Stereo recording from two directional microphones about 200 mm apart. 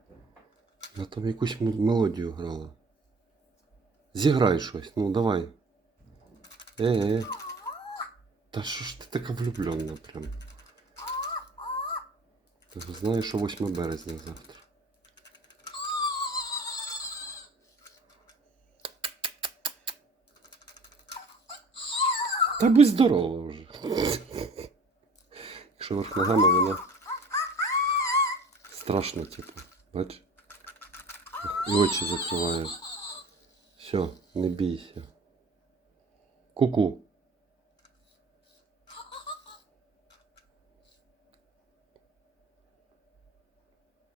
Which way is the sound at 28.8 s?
30° right (ahead or behind).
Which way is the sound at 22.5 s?
35° right (ahead or behind).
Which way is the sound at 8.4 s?
20° right (ahead or behind).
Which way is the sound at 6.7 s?
25° right (ahead or behind).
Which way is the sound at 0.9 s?
25° right (ahead or behind).